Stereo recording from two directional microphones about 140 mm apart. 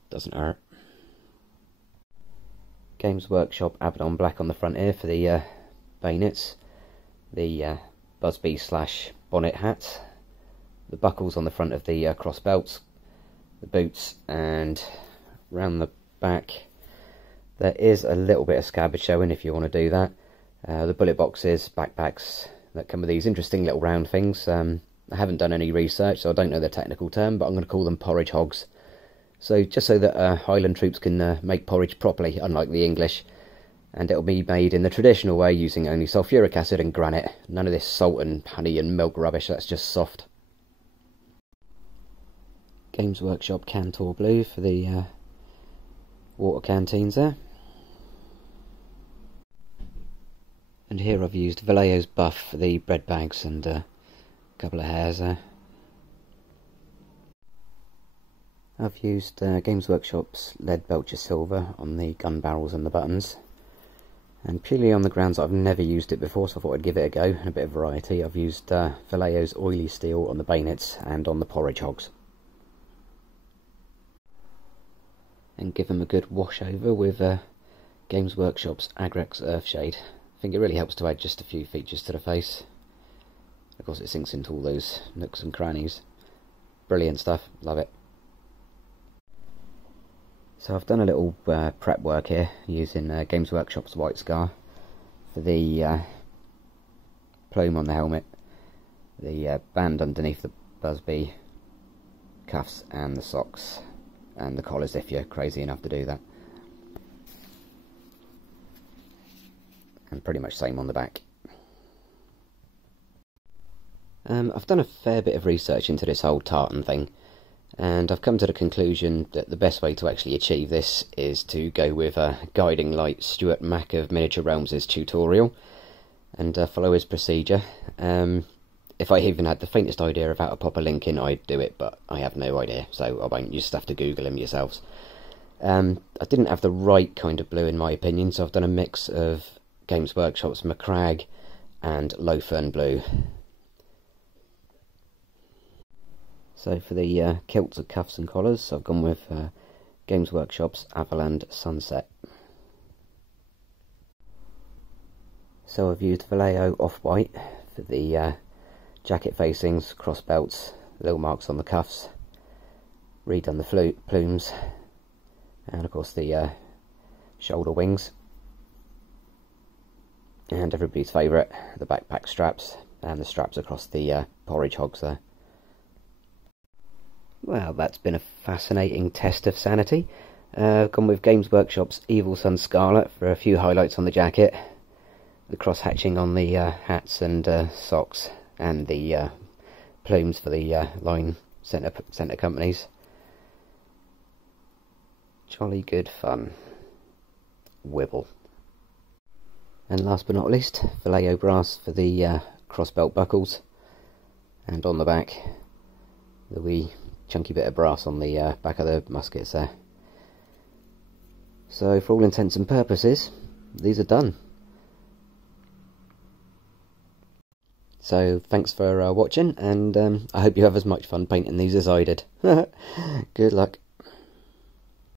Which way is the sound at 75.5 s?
15° right (ahead or behind).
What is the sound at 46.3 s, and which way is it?
Speech, 20° right (ahead or behind).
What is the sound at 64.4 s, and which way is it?
Speech, 20° right (ahead or behind).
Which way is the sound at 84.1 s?
20° right (ahead or behind).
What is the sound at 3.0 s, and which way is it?
Speech, 15° right (ahead or behind).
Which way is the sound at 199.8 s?
25° right (ahead or behind).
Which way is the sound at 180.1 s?
15° right (ahead or behind).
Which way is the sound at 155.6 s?
20° right (ahead or behind).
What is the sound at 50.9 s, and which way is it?
Speech, 20° right (ahead or behind).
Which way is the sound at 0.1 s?
25° right (ahead or behind).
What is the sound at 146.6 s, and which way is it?
Speech, 15° right (ahead or behind).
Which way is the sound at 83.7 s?
15° right (ahead or behind).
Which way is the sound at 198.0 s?
20° right (ahead or behind).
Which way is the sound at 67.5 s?
20° right (ahead or behind).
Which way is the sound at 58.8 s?
20° right (ahead or behind).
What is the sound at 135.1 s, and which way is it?
Speech, 25° right (ahead or behind).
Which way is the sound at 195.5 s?
15° right (ahead or behind).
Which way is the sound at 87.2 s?
20° right (ahead or behind).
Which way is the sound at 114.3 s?
25° right (ahead or behind).